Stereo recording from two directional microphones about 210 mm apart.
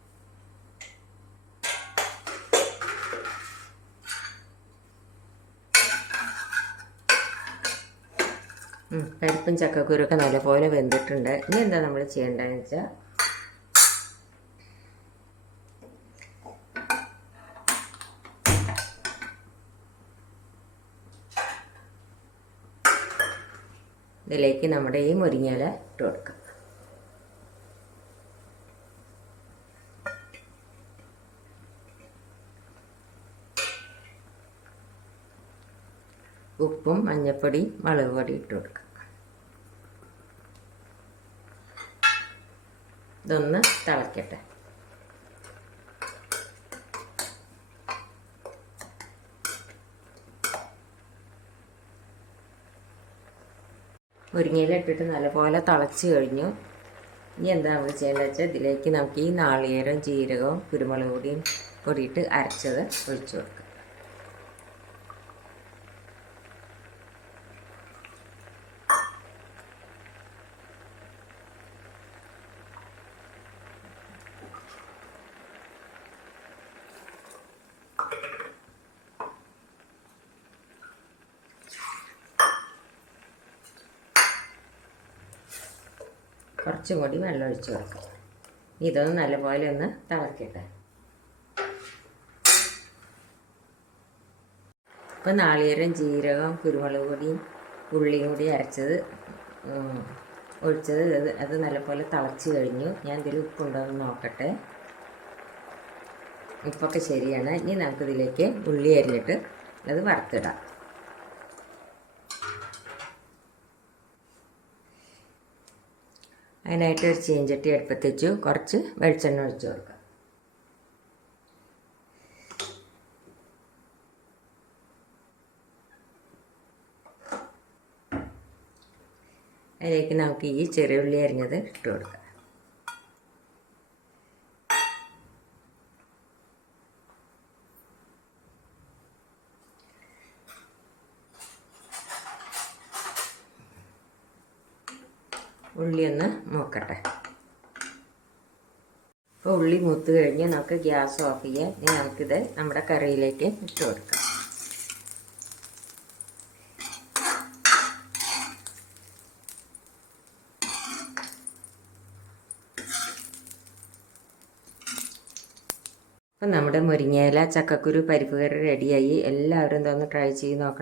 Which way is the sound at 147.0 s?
Centre (ahead or behind).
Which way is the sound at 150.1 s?
50° right (ahead or behind).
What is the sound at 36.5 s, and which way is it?
Speech, 50° right (ahead or behind).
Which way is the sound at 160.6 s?
Centre (ahead or behind).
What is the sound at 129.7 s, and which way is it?
Speech, 50° right (ahead or behind).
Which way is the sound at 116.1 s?
45° right (ahead or behind).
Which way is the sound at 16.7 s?
Centre (ahead or behind).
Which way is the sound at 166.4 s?
50° right (ahead or behind).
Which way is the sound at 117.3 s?
50° right (ahead or behind).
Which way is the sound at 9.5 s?
40° right (ahead or behind).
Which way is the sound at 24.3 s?
40° right (ahead or behind).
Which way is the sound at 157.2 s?
Centre (ahead or behind).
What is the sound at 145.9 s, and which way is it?
Speech, 50° right (ahead or behind).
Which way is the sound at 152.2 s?
45° right (ahead or behind).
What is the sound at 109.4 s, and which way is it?
Speech, centre (ahead or behind).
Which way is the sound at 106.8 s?
Centre (ahead or behind).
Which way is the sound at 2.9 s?
Centre (ahead or behind).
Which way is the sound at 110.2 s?
Centre (ahead or behind).